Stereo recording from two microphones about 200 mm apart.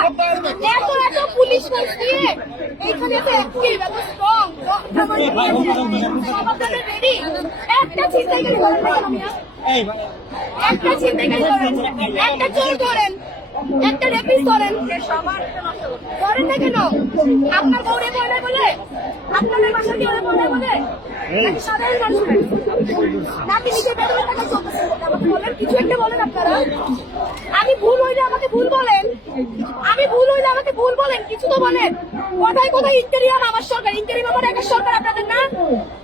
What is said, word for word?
এত police force দিয়ে এখানে তো অ্যাক্টিভ এত স্ট্রং সবাই রেডি একটা চিন্তা করে বলেন এই একটা চিন্তা করে বলেন একটা চোর ধরেন একটা রেপিস্ট ধরেন ধরেন না কেন আপনার বউরে বলে বলে আপনাদের বাসা দিয়ে বলে বলে সাধারণ মানুষ নাকি নিজের বেতনের টাকা চলতেছে আমাকে বলেন কিছু একটা বলেন আপনারা আমি ভুল হইলে আমাকে ভুল বলেন আমি ভুল হইলে আমাকে ভুল বলেন কিছু তো বলেন কোথায় কোথায় ইন্টেরিয়াম আমার সরকার ইন্টেরিয়াম আমার একা সরকার আপনাদের না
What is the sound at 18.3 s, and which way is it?
Chatter, 10° right (ahead or behind).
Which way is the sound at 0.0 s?
40° right (ahead or behind).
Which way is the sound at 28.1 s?
10° left (ahead or behind).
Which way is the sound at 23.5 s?
15° left (ahead or behind).